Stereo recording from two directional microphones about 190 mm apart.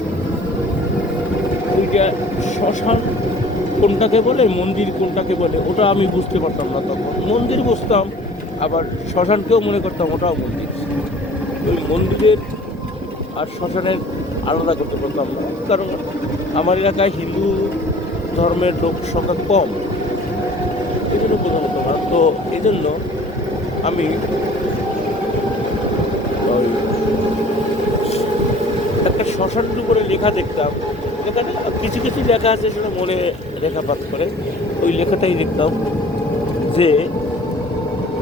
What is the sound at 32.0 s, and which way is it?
Speech, 30° left (ahead or behind).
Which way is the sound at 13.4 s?
30° left (ahead or behind).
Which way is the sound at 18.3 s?
35° left (ahead or behind).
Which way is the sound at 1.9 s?
35° left (ahead or behind).